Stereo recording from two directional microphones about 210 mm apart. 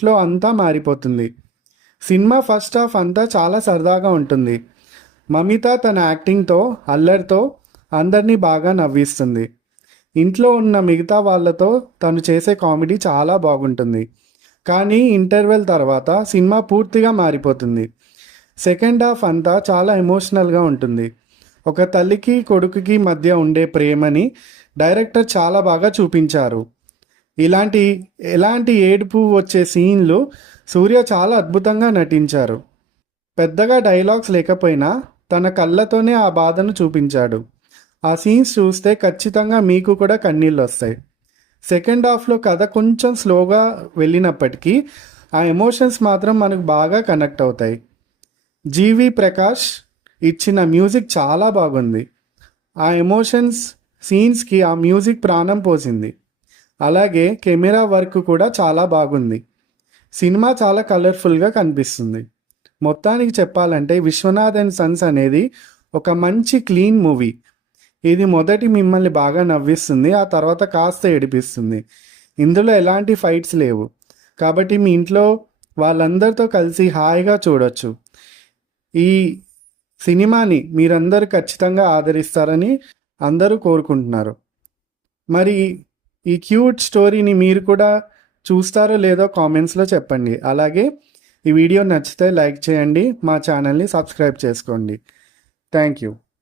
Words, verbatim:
లో అంతా మారిపోతుంది. సినిమా ఫస్ట్ హాఫ్ అంతా చాలా సరదాగా ఉంటుంది. మమిత తన యాక్టింగ్తో అల్లరితో అందరినీ బాగా నవ్విస్తుంది. ఇంట్లో ఉన్న మిగతా వాళ్ళతో తను చేసే కామెడీ చాలా బాగుంటుంది. కానీ ఇంటర్వెల్ తర్వాత సినిమా పూర్తిగా మారిపోతుంది. సెకండ్ హాఫ్ అంతా చాలా ఎమోషనల్గా ఉంటుంది. ఒక తల్లికి కొడుకుకి మధ్య ఉండే ప్రేమని డైరెక్టర్ చాలా బాగా చూపించారు. ఇలాంటి ఎలాంటి ఏడుపు వచ్చే సీన్లు సూర్య చాలా అద్భుతంగా నటించారు. పెద్దగా డైలాగ్స్ లేకపోయినా తన కళ్ళతోనే ఆ బాధను చూపించాడు. ఆ సీన్స్ చూస్తే ఖచ్చితంగా మీకు కూడా కన్నీళ్ళు వస్తాయి. సెకండ్ హాఫ్లో కథ కొంచెం స్లోగా వెళ్ళినప్పటికీ ఆ ఎమోషన్స్ మాత్రం మనకు బాగా కనెక్ట్ అవుతాయి. జీవి ప్రకాష్ ఇచ్చిన మ్యూజిక్ చాలా బాగుంది. ఆ ఎమోషన్స్ సీన్స్కి ఆ మ్యూజిక్ ప్రాణం పోసింది. అలాగే కెమెరా వర్క్ కూడా చాలా బాగుంది. సినిమా చాలా కలర్ఫుల్గా కనిపిస్తుంది. మొత్తానికి చెప్పాలంటే విశ్వనాథ్ అండ్ సన్స్ అనేది ఒక మంచి క్లీన్ మూవీ. ఇది మొదటి మిమ్మల్ని బాగా నవ్విస్తుంది, ఆ తర్వాత కాస్త ఏడిపిస్తుంది. ఇందులో ఎలాంటి ఫైట్స్ లేవు కాబట్టి మీ ఇంట్లో వాళ్ళందరితో కలిసి హాయిగా చూడొచ్చు. ఈ సినిమాని మీరందరూ ఖచ్చితంగా ఆదరిస్తారని అందరూ కోరుకుంటున్నారు. మరి ఈ క్యూట్ స్టోరీని మీరు కూడా చూస్తారో లేదో కామెంట్స్లో చెప్పండి. అలాగే ఈ వీడియో నచ్చితే లైక్ చేయండి, మా ఛానల్ని సబ్స్క్రైబ్ చేసుకోండి. Thank you.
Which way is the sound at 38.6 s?
30° right (ahead or behind).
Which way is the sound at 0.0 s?
35° right (ahead or behind).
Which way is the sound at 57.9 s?
30° right (ahead or behind).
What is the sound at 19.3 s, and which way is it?
Speech, 30° right (ahead or behind).